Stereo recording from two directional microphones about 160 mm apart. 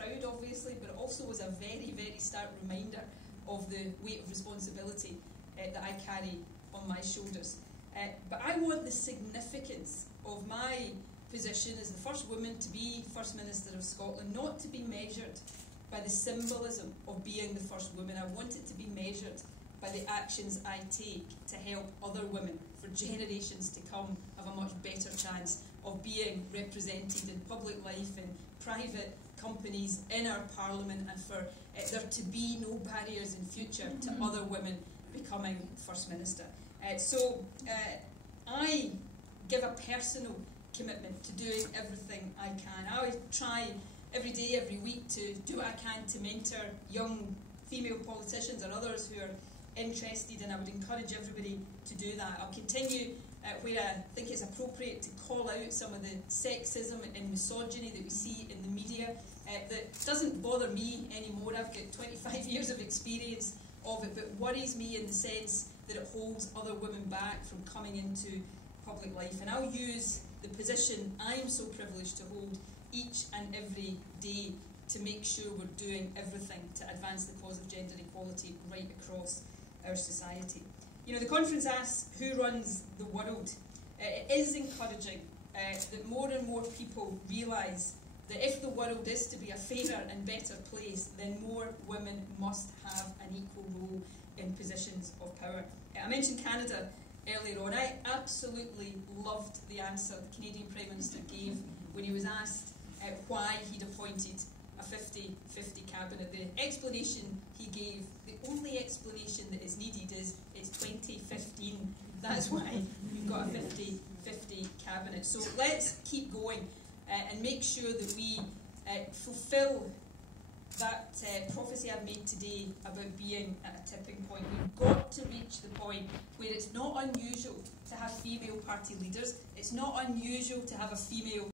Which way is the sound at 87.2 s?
50° left (ahead or behind).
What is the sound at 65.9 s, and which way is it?
Speech, 50° left (ahead or behind).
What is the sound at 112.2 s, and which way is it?
A woman's voice, 50° left (ahead or behind).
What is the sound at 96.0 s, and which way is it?
A woman's voice, 50° left (ahead or behind).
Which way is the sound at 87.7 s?
50° left (ahead or behind).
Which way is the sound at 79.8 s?
50° left (ahead or behind).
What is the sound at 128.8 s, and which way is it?
A woman's voice, 55° left (ahead or behind).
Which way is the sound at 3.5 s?
50° left (ahead or behind).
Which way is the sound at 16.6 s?
50° left (ahead or behind).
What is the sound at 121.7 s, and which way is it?
A woman's voice, 50° left (ahead or behind).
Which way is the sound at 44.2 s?
50° left (ahead or behind).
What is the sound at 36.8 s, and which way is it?
A woman's voice, 50° left (ahead or behind).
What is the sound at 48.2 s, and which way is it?
A woman's voice, 50° left (ahead or behind).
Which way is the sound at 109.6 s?
50° left (ahead or behind).